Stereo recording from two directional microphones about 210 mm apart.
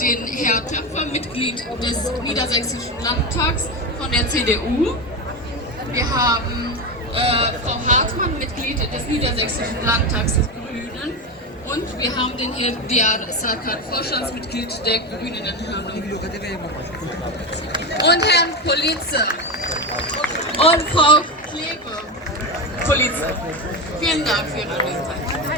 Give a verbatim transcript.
den Herr Töpfer, Mitglied des Niedersächsischen Landtags von der C D U. Wir haben äh, Frau Hartmann, Mitglied des Niedersächsischen Landtags des Grünen. Und wir haben den Herrn Diar Sarkar, Vorstandsmitglied der Grünen in Hannover. Und Herrn Politze und Frau Klebe. Politze. Vielen Dank für Ihre Anwesenheit.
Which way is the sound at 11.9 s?
20° left (ahead or behind).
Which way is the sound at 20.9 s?
25° left (ahead or behind).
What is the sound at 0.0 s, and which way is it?
A woman's voice, 40° left (ahead or behind).